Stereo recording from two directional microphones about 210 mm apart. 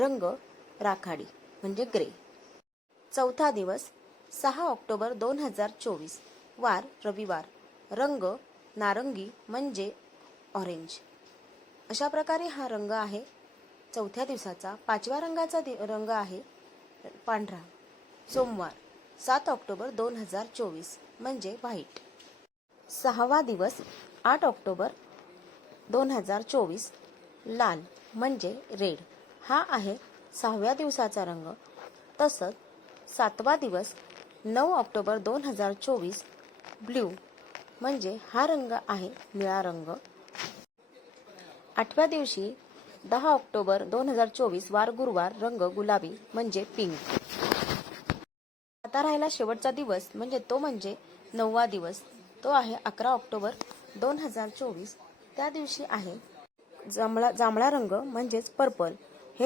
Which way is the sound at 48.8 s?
5° left (ahead or behind).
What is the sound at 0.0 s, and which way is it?
A woman's voice, centre (ahead or behind).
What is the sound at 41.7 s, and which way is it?
A woman's voice, 10° left (ahead or behind).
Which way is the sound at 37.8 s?
5° left (ahead or behind).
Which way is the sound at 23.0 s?
15° left (ahead or behind).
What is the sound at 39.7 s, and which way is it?
A woman's voice, 10° left (ahead or behind).